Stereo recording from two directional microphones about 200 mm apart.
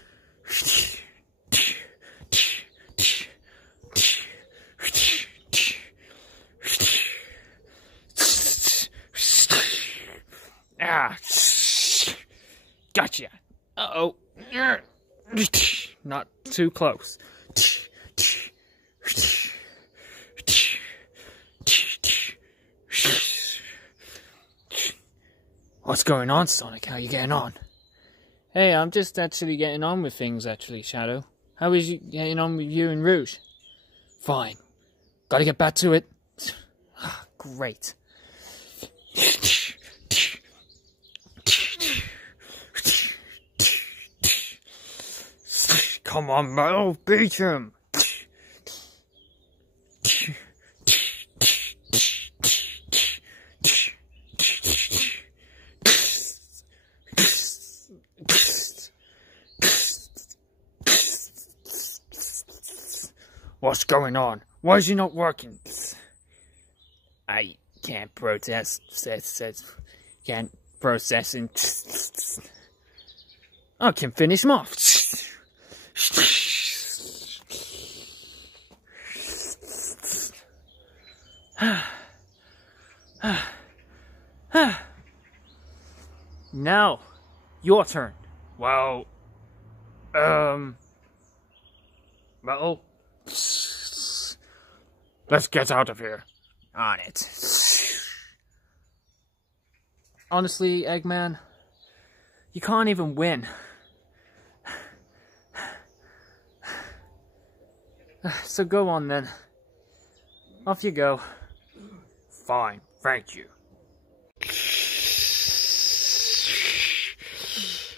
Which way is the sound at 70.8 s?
15° left (ahead or behind).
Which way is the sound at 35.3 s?
20° left (ahead or behind).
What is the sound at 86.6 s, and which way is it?
Speech, 10° left (ahead or behind).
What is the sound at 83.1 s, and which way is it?
Gasp, 10° left (ahead or behind).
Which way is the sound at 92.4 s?
15° left (ahead or behind).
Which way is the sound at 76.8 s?
15° left (ahead or behind).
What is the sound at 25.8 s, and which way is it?
Speech, 10° left (ahead or behind).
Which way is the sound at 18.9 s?
15° left (ahead or behind).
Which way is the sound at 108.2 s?
15° left (ahead or behind).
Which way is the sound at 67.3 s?
15° left (ahead or behind).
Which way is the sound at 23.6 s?
10° left (ahead or behind).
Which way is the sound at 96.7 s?
10° left (ahead or behind).